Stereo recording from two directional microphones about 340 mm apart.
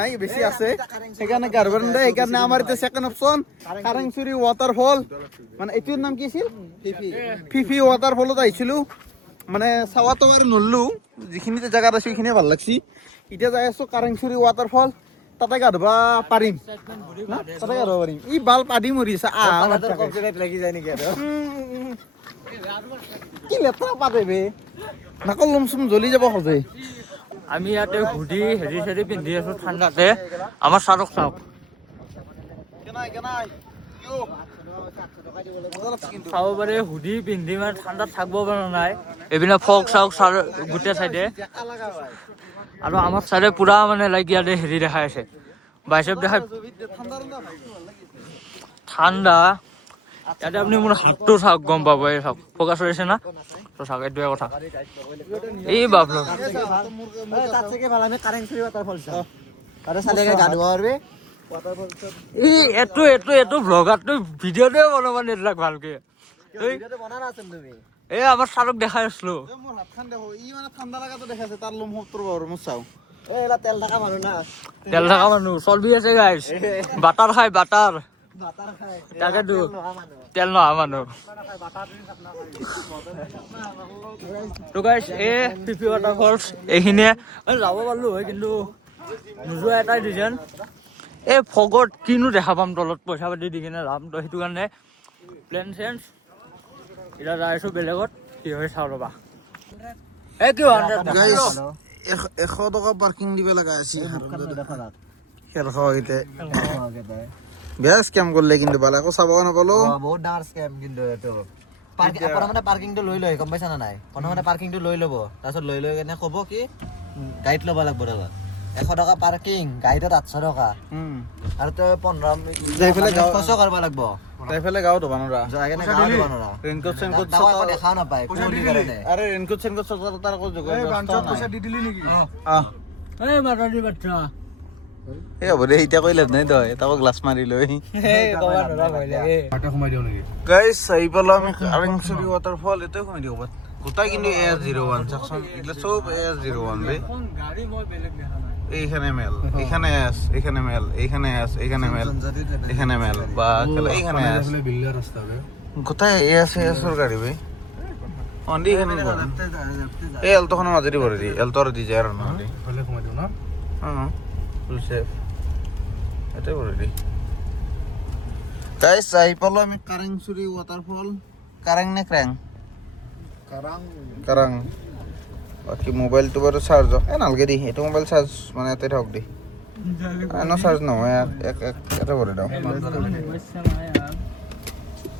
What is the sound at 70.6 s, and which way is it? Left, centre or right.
Speech, centre.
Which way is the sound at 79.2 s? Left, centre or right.
Centre.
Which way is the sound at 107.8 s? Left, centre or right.
Centre.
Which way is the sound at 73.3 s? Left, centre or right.
Centre.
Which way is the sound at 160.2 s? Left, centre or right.
Centre.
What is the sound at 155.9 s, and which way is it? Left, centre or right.
Speech, centre.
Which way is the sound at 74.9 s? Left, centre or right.
Centre.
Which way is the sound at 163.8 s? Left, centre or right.
Centre.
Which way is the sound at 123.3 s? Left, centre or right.
Centre.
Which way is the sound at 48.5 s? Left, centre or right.
Centre.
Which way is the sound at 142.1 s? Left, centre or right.
Centre.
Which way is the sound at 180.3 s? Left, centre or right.
Centre.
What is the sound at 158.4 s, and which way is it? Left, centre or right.
Speech, centre.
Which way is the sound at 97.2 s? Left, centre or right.
Centre.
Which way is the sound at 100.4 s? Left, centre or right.
Centre.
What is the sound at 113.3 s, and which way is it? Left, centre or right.
Speech, left.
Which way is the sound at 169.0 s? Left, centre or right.
Centre.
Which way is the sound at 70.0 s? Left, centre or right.
Right.